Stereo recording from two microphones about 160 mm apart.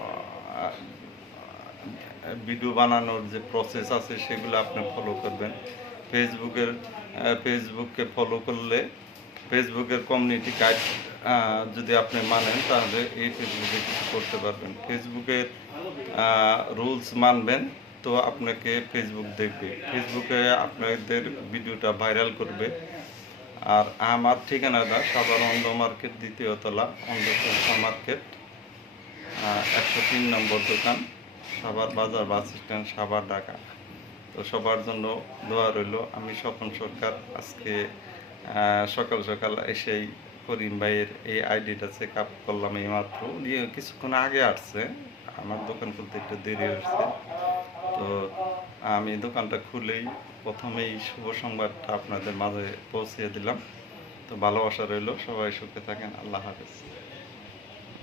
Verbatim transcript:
Video বানানোর যে process আছে সেগুলো আপনি ফলো করবেন। ফেসবুকের ফেসবুককে ফলো করলে ফেসবুকের কমিউনিটি গাইড যদি আপনি মানেন তাহলে এই ফেসবুকে কিছু করতে পারবেন। ফেসবুকের রুলস মানবেন তো আপনাকে ফেসবুক দেখবে, ফেসবুকে আপনাদের ভিডিওটা ভাইরাল করবে। আর আমার ঠিকানাটা সাভার অন্ধ মার্কেট দ্বিতীয় তলা অন্ধ মার্কেট একশো তিন নম্বর দোকান, সাভার বাজার বাস স্ট্যান্ড, সাভার, ঢাকা। তো সবার জন্য দোয়া রইল। আমি স্বপন সরকার আজকে সকাল সকাল এসেই করিম ভাইয়ের এই আইডিটা চেক আপ করলাম এই মাত্র, দিয়ে কিছুক্ষণ আগে আসছে, আমার দোকান খুলতে একটু দেরি হচ্ছে। তো আমি দোকানটা খুলেই প্রথমেই শুভ সংবাদটা আপনাদের মাঝে পৌঁছে দিলাম। তো ভালোবাসা রইল, সবাই সুখে থাকেন, আল্লাহ হাফেজ।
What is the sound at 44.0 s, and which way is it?
Speech, 25° left (ahead or behind).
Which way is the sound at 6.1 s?
25° left (ahead or behind).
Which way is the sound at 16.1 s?
25° left (ahead or behind).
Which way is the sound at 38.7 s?
25° left (ahead or behind).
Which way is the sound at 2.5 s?
20° left (ahead or behind).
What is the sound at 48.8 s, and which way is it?
Speech, 25° left (ahead or behind).